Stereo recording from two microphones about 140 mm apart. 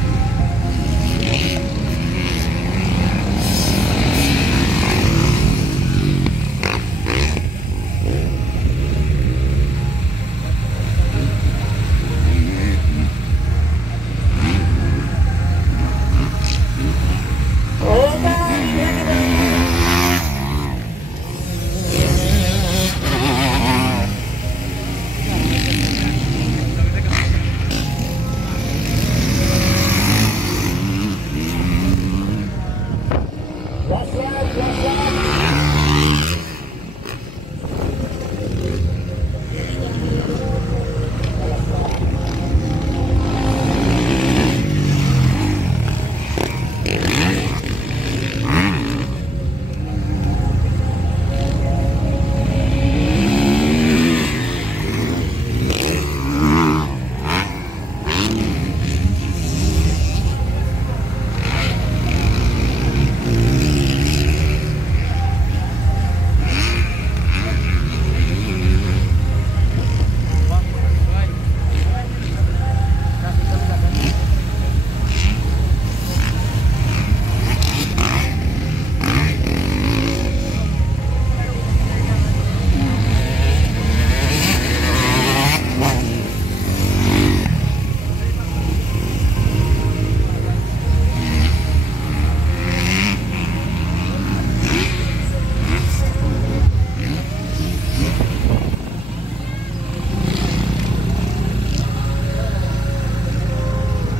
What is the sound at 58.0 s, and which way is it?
Vehicle, 35° right (ahead or behind).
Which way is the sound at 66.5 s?
20° right (ahead or behind).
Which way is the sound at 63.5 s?
65° right (ahead or behind).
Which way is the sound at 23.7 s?
20° right (ahead or behind).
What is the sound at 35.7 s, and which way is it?
Vehicle, 45° right (ahead or behind).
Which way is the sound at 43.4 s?
Centre (ahead or behind).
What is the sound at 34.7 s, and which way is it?
Vehicle, centre (ahead or behind).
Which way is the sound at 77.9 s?
35° right (ahead or behind).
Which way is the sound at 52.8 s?
Centre (ahead or behind).